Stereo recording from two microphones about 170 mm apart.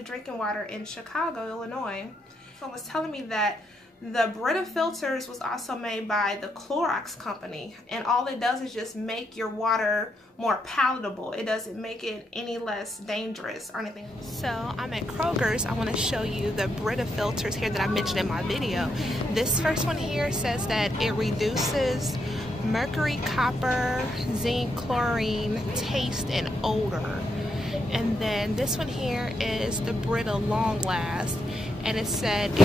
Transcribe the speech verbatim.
drinking water in Chicago, Illinois. Someone was telling me that the Brita filters was also made by the Clorox company, and all it does is just make your water more palatable. It doesn't make it any less dangerous or anything. So I'm at Kroger's. I want to show you the Brita filters here that I mentioned in my video. This first one here says that it reduces mercury, copper, zinc, chlorine, taste, and odor. And then this one here is the Brita Long Last, and it said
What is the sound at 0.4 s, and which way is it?
Speech, 5° left (ahead or behind).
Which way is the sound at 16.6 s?
Centre (ahead or behind).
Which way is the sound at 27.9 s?
Centre (ahead or behind).